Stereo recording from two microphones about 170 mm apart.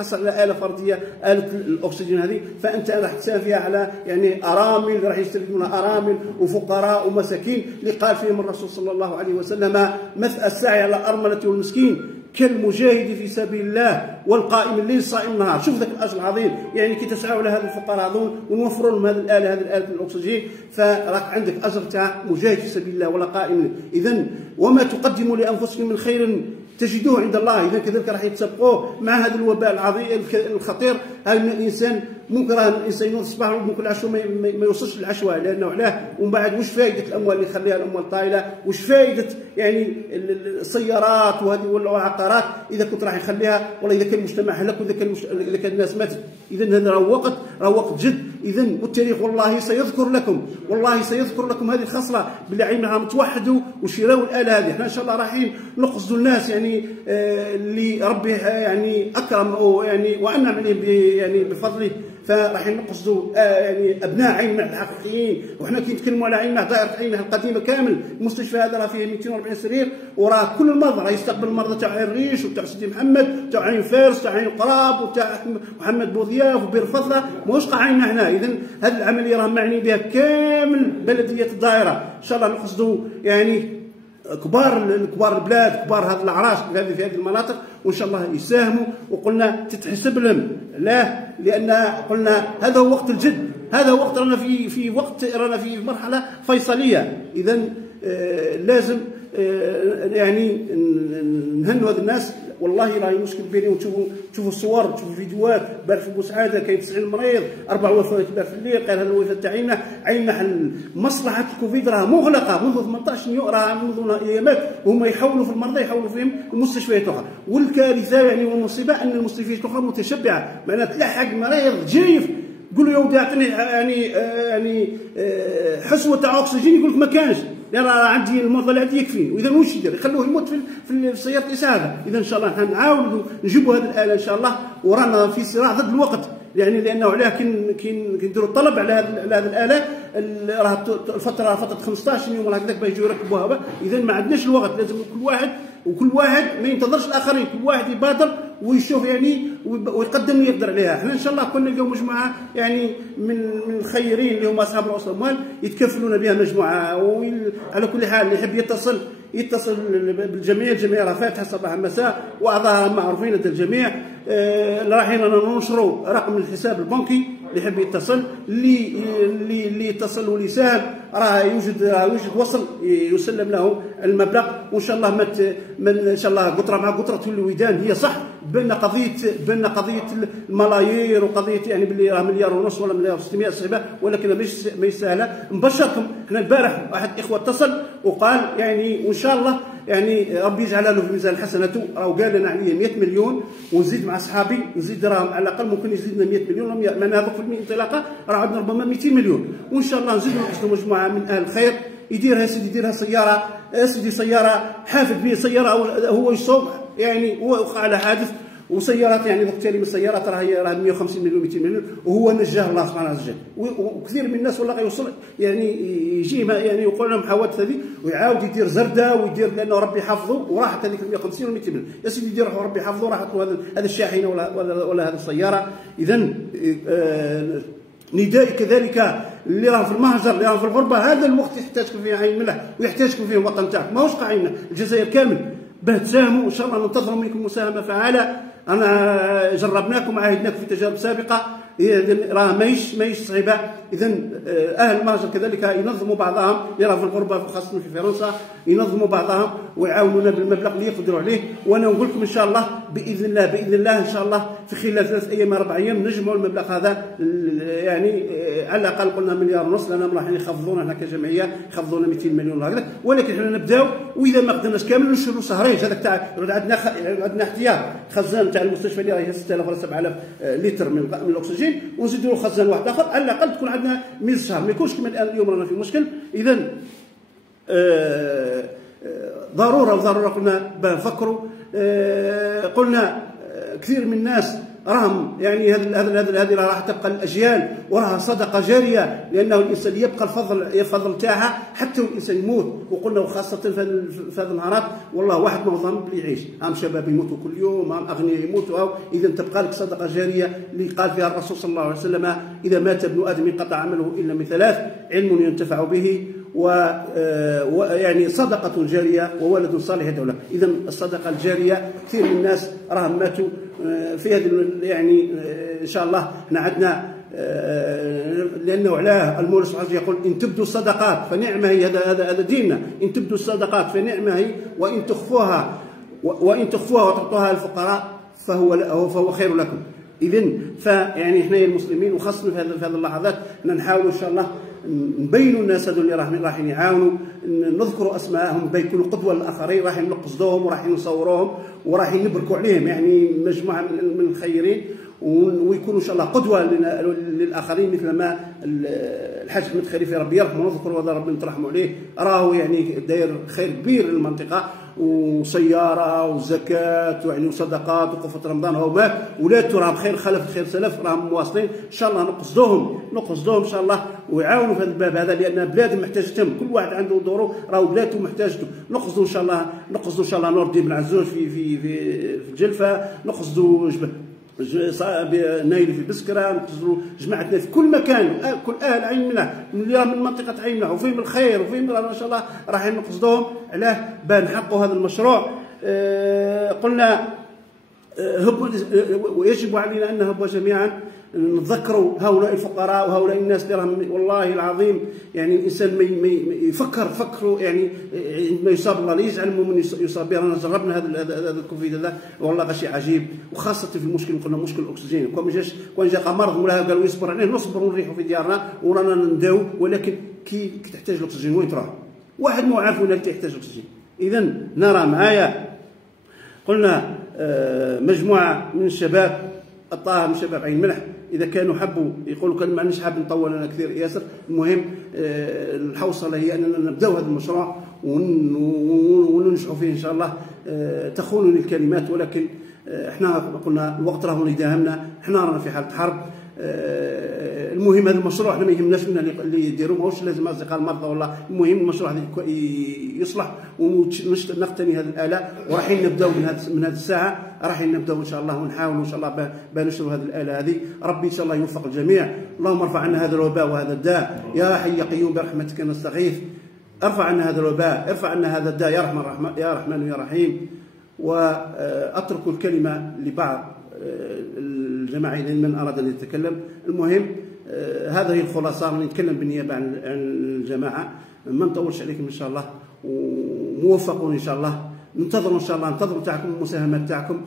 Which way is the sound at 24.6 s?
20° right (ahead or behind).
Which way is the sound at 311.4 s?
15° right (ahead or behind).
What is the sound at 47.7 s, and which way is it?
A man's voice, 15° right (ahead or behind).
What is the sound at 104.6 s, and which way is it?
A man's voice, 15° right (ahead or behind).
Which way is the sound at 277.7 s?
10° right (ahead or behind).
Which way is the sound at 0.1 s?
15° right (ahead or behind).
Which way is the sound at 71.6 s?
15° right (ahead or behind).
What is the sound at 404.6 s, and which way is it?
A man's voice, 15° right (ahead or behind).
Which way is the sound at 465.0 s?
15° right (ahead or behind).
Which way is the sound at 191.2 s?
15° right (ahead or behind).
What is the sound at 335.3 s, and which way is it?
A man's voice, 15° right (ahead or behind).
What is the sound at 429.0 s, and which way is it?
Speech, 20° right (ahead or behind).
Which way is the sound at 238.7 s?
15° right (ahead or behind).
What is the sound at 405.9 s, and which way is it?
A man's voice, 15° right (ahead or behind).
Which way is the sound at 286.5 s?
15° right (ahead or behind).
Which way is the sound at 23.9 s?
20° right (ahead or behind).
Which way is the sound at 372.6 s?
15° right (ahead or behind).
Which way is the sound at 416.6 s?
15° right (ahead or behind).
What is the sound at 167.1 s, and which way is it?
A man's voice, 15° right (ahead or behind).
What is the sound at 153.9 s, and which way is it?
A man's voice, 15° right (ahead or behind).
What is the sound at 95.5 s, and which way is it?
A man's voice, 15° right (ahead or behind).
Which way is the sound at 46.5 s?
15° right (ahead or behind).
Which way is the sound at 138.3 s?
15° right (ahead or behind).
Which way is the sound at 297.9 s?
15° right (ahead or behind).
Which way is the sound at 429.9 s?
15° right (ahead or behind).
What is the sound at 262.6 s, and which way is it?
A man's voice, 15° right (ahead or behind).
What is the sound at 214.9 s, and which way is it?
A man's voice, 15° right (ahead or behind).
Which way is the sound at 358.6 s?
15° right (ahead or behind).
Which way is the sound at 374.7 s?
15° right (ahead or behind).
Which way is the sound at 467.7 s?
15° right (ahead or behind).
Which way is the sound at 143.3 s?
15° right (ahead or behind).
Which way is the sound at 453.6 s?
15° right (ahead or behind).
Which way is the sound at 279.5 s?
20° right (ahead or behind).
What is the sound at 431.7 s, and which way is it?
A man's voice, 15° right (ahead or behind).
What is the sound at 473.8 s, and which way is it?
A man's voice, 15° right (ahead or behind).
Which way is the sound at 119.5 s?
15° right (ahead or behind).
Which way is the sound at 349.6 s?
20° right (ahead or behind).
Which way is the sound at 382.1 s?
15° right (ahead or behind).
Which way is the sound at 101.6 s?
20° right (ahead or behind).